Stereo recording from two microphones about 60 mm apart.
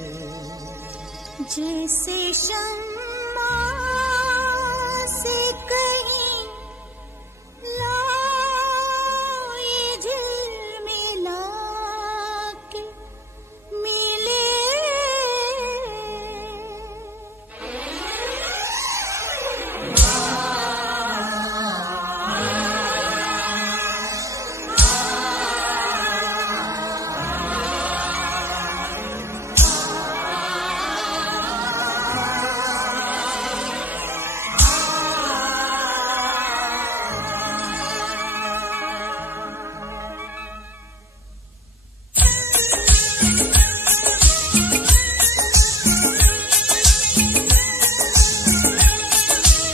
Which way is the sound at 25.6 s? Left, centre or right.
Right.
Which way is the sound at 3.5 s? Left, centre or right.
Right.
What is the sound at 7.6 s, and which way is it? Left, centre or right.
Music, right.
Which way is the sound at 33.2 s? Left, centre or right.
Centre.